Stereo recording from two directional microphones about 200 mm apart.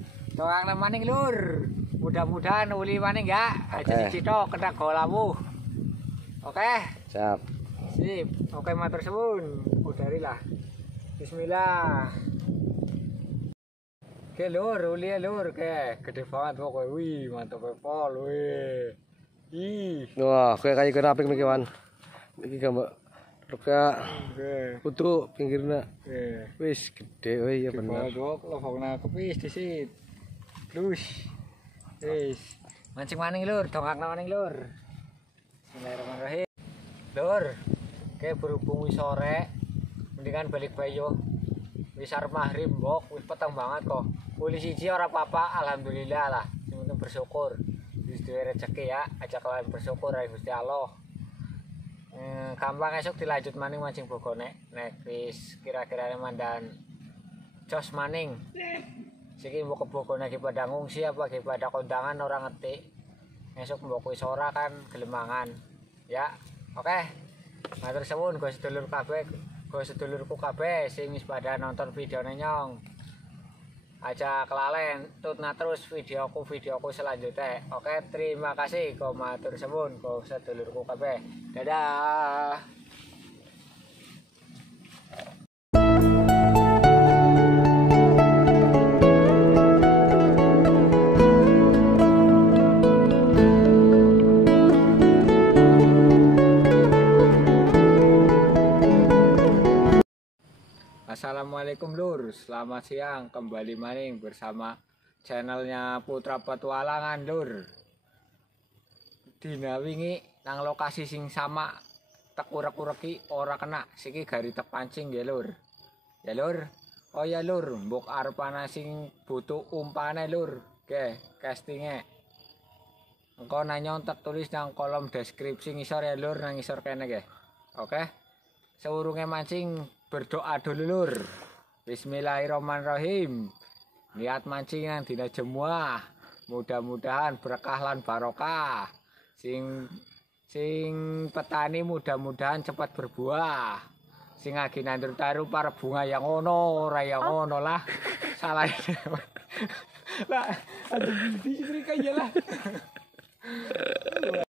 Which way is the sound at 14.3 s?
5° left (ahead or behind).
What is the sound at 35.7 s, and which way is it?
Speech, centre (ahead or behind).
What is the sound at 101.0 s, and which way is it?
Speech, centre (ahead or behind).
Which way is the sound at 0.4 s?
20° right (ahead or behind).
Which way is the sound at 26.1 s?
5° right (ahead or behind).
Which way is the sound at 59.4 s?
Centre (ahead or behind).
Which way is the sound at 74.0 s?
Centre (ahead or behind).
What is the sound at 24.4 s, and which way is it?
Speech, 5° right (ahead or behind).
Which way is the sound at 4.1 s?
Centre (ahead or behind).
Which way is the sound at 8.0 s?
Centre (ahead or behind).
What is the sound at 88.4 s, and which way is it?
Music, centre (ahead or behind).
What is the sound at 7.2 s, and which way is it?
Speech, 15° right (ahead or behind).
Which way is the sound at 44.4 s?
Centre (ahead or behind).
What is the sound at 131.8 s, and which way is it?
Speech, 5° left (ahead or behind).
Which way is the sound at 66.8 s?
Centre (ahead or behind).